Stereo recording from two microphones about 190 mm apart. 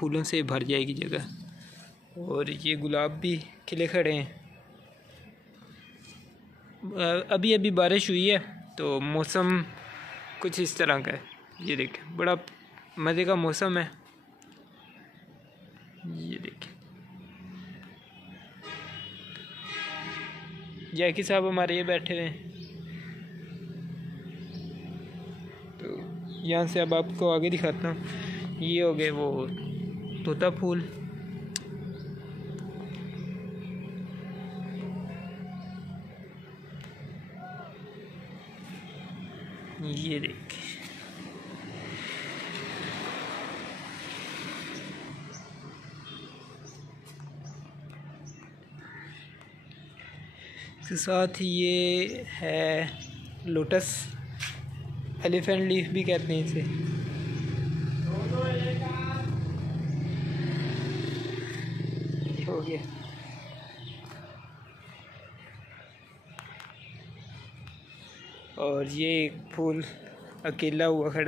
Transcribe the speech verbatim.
फूलों से भर जाएगी जगह। और ये गुलाब भी खिले खड़े हैं। अभी अभी बारिश हुई है तो मौसम कुछ इस तरह का है। ये देखें, बड़ा मज़े का मौसम है। ये देखें, जैकी साहब हमारे ये बैठे हुए हैं। तो यहाँ से अब आपको आगे दिखाता हूँ। ये हो गए वो तोता फूल। ये देख, इसके साथ ये है लोटस, एलिफेंट लीफ भी कहते हैं इसे। हो गया। और ये एक फूल अकेला हुआ खड़ा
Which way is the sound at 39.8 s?
10° right (ahead or behind).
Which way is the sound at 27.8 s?
5° right (ahead or behind).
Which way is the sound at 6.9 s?
Centre (ahead or behind).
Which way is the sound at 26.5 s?
30° right (ahead or behind).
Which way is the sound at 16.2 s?
5° right (ahead or behind).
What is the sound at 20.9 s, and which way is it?
A man's voice, 5° right (ahead or behind).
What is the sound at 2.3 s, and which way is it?
A man's voice, centre (ahead or behind).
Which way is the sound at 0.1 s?
Centre (ahead or behind).